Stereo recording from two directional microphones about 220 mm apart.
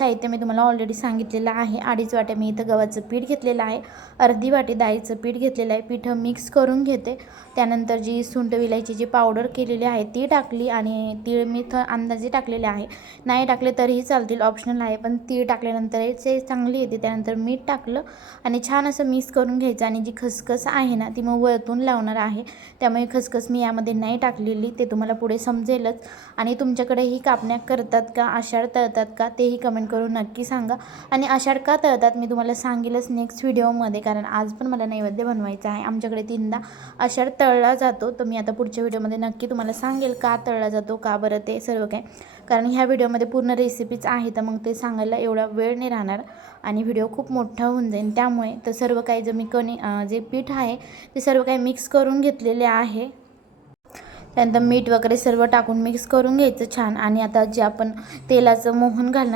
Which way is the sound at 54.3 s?
20° right (ahead or behind).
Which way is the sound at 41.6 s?
20° right (ahead or behind).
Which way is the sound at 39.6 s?
25° right (ahead or behind).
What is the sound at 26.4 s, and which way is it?
A woman's voice, 20° right (ahead or behind).